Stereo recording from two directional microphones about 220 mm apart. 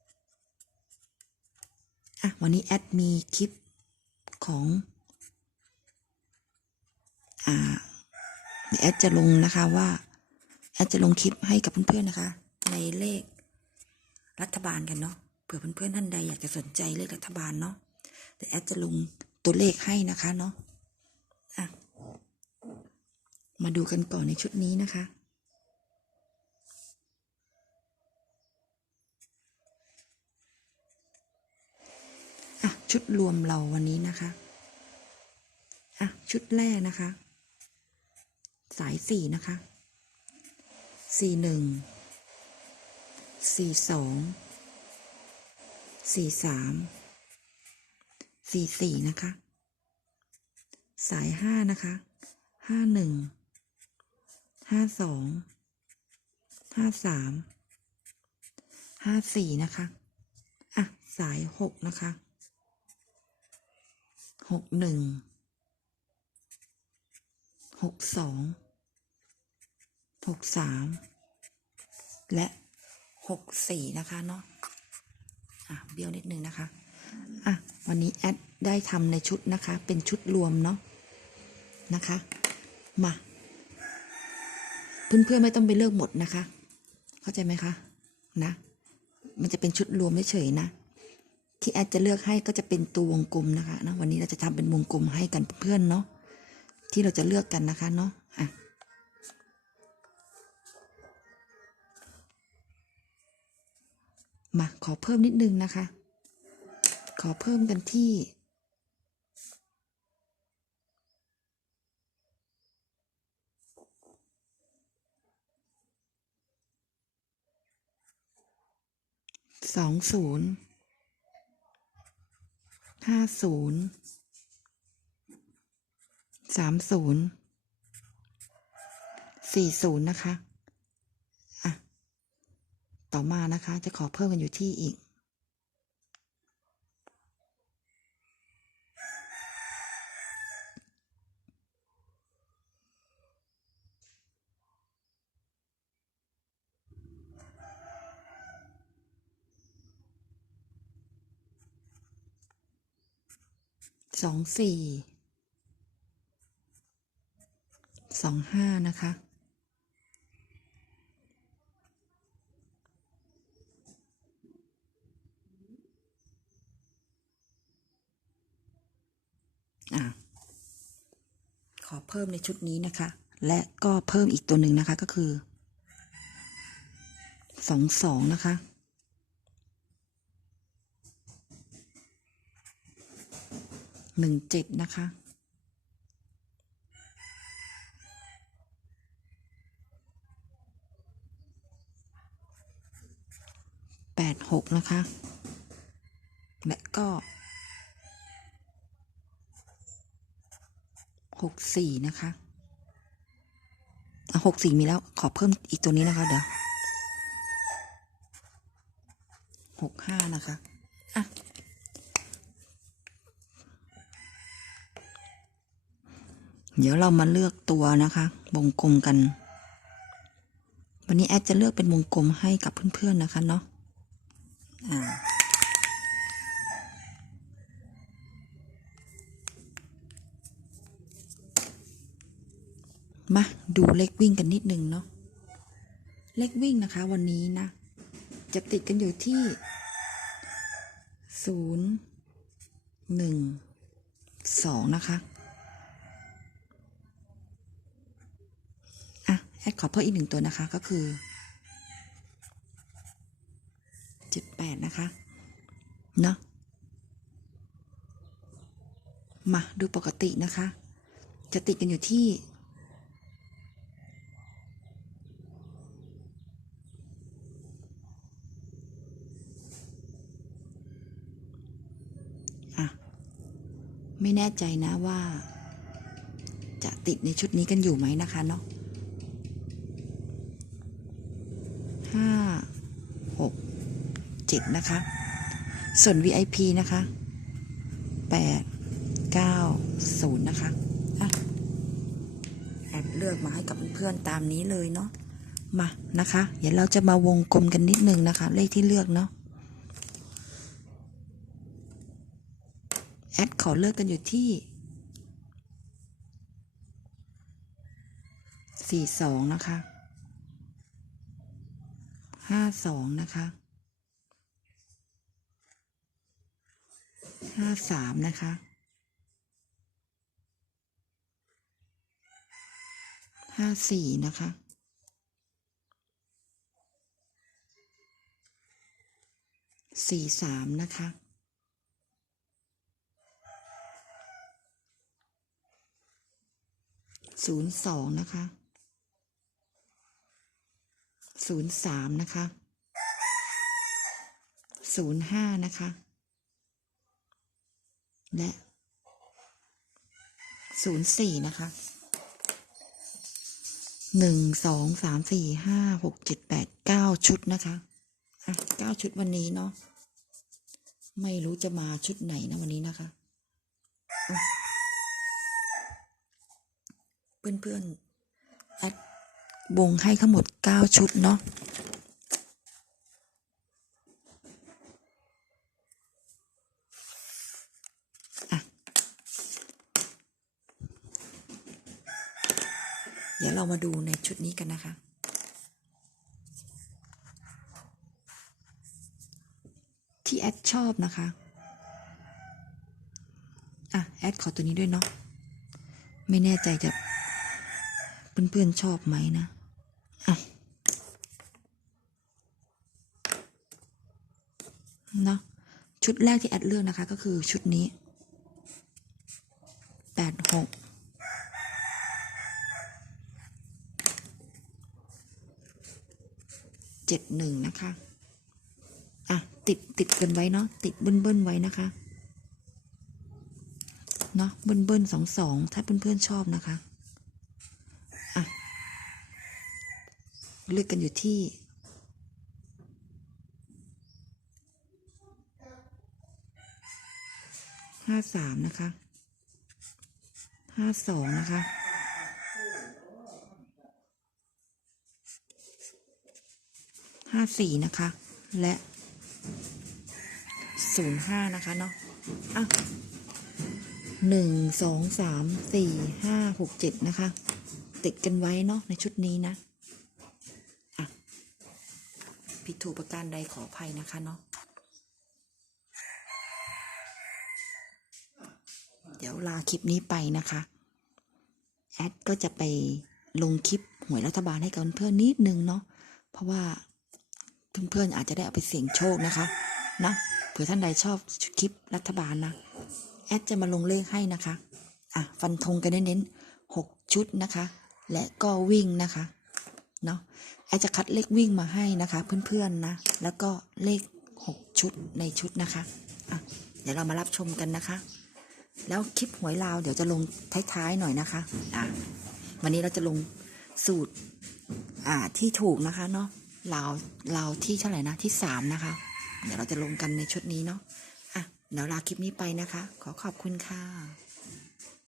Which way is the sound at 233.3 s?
35° left (ahead or behind).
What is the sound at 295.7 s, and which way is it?
Speech, 35° left (ahead or behind).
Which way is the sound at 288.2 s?
30° left (ahead or behind).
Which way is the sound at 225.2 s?
35° right (ahead or behind).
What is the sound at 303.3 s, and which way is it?
Speech, 35° left (ahead or behind).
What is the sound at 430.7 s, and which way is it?
Speech, 35° left (ahead or behind).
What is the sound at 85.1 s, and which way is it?
Speech, 40° left (ahead or behind).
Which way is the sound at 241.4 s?
40° left (ahead or behind).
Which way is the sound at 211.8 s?
15° left (ahead or behind).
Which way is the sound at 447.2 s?
40° left (ahead or behind).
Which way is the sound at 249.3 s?
45° left (ahead or behind).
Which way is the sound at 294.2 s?
5° right (ahead or behind).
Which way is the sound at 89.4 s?
40° left (ahead or behind).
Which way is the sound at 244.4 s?
40° left (ahead or behind).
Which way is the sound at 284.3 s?
40° left (ahead or behind).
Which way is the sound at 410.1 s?
40° left (ahead or behind).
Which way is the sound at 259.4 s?
45° left (ahead or behind).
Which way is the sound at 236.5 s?
40° left (ahead or behind).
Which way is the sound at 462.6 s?
5° left (ahead or behind).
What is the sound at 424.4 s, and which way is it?
Speech, 40° left (ahead or behind).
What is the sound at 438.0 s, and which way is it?
Speech, 40° left (ahead or behind).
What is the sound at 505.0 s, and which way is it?
Speech, 15° right (ahead or behind).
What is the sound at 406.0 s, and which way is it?
Speech, 45° left (ahead or behind).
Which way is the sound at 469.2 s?
5° left (ahead or behind).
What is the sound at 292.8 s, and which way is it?
Speech, 10° left (ahead or behind).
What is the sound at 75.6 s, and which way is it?
Speech, centre (ahead or behind).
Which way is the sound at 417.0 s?
35° left (ahead or behind).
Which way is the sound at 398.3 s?
40° left (ahead or behind).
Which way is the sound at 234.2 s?
35° left (ahead or behind).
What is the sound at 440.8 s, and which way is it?
Speech, 40° left (ahead or behind).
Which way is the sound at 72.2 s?
35° left (ahead or behind).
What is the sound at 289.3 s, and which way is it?
Speech, 35° left (ahead or behind).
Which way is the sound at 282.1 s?
35° left (ahead or behind).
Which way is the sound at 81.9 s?
40° left (ahead or behind).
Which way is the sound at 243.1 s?
40° left (ahead or behind).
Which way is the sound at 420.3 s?
40° left (ahead or behind).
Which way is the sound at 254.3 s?
30° left (ahead or behind).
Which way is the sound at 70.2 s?
45° left (ahead or behind).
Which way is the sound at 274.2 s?
35° left (ahead or behind).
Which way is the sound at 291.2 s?
20° left (ahead or behind).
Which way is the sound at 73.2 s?
5° left (ahead or behind).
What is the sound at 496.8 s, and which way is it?
Speech, centre (ahead or behind).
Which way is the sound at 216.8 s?
30° left (ahead or behind).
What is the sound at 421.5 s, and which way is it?
Speech, 35° left (ahead or behind).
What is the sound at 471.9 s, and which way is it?
Speech, 30° left (ahead or behind).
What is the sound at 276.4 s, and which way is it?
Speech, 35° left (ahead or behind).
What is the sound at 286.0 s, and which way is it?
Speech, 35° left (ahead or behind).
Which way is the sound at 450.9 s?
15° left (ahead or behind).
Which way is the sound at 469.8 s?
30° left (ahead or behind).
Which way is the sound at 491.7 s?
20° left (ahead or behind).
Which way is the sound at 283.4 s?
40° left (ahead or behind).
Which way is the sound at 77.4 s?
45° left (ahead or behind).